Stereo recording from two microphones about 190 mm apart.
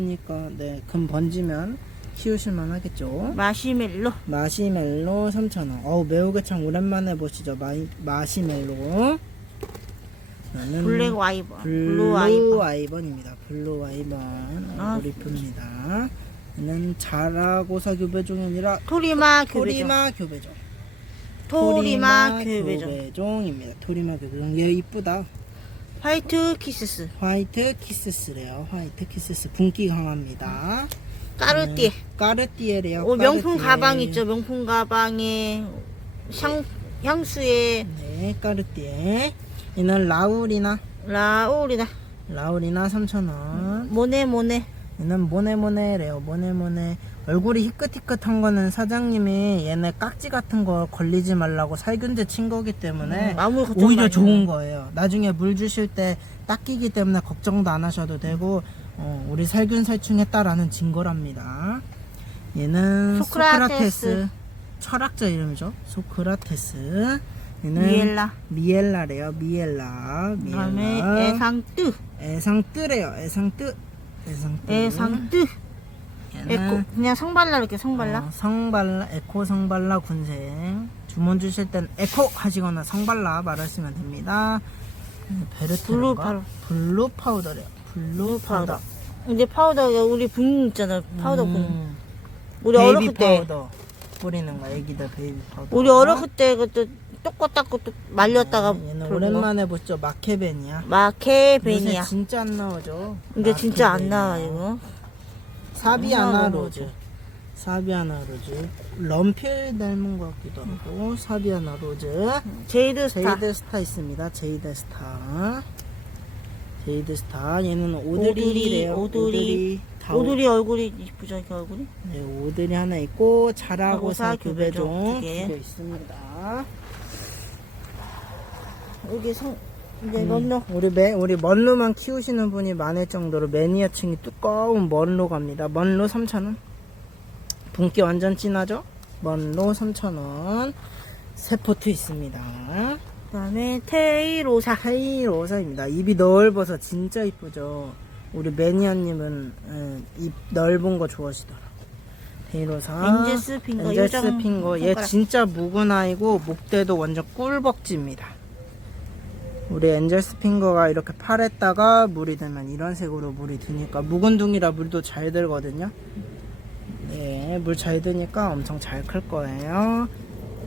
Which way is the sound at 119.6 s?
40° right (ahead or behind).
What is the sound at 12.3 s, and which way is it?
Speech, 45° right (ahead or behind).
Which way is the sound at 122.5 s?
45° right (ahead or behind).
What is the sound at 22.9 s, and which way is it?
Speech, 35° right (ahead or behind).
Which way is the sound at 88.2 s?
Centre (ahead or behind).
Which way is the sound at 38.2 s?
35° right (ahead or behind).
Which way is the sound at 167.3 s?
30° right (ahead or behind).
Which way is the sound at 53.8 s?
25° right (ahead or behind).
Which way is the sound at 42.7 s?
20° right (ahead or behind).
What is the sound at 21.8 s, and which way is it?
Speech, centre (ahead or behind).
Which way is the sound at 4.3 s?
30° right (ahead or behind).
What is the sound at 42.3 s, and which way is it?
Speech, 25° right (ahead or behind).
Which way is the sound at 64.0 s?
Centre (ahead or behind).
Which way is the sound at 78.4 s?
10° right (ahead or behind).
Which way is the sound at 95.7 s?
Centre (ahead or behind).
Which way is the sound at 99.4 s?
25° right (ahead or behind).